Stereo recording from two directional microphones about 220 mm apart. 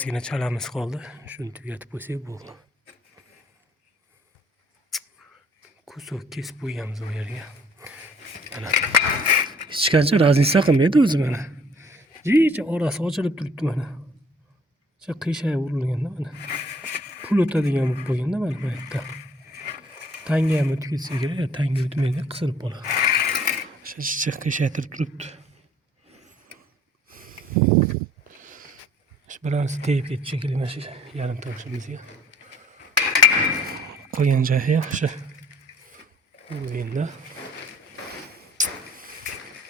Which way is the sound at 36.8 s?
35° right (ahead or behind).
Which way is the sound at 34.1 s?
40° right (ahead or behind).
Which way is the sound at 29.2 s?
35° right (ahead or behind).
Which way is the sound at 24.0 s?
40° right (ahead or behind).